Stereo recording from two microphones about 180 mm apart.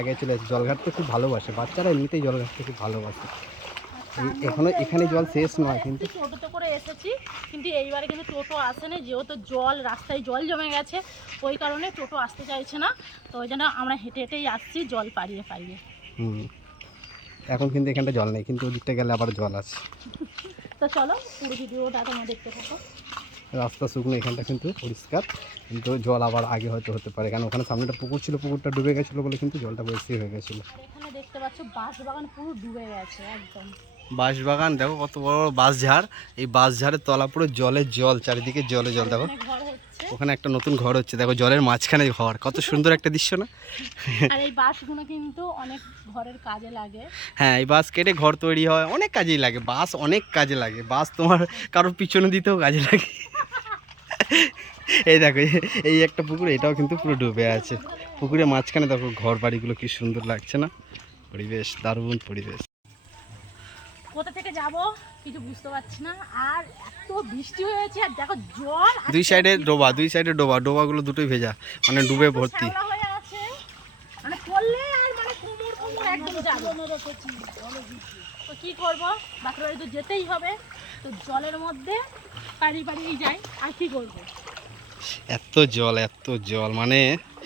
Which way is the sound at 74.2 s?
15° left (ahead or behind).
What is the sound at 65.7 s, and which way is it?
A woman's voice, 20° left (ahead or behind).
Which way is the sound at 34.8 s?
30° right (ahead or behind).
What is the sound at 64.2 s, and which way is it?
Speech, 20° left (ahead or behind).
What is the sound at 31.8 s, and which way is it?
Speech, 20° left (ahead or behind).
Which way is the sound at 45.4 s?
30° left (ahead or behind).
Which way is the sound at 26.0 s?
15° left (ahead or behind).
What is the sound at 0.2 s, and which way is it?
Speech, 25° left (ahead or behind).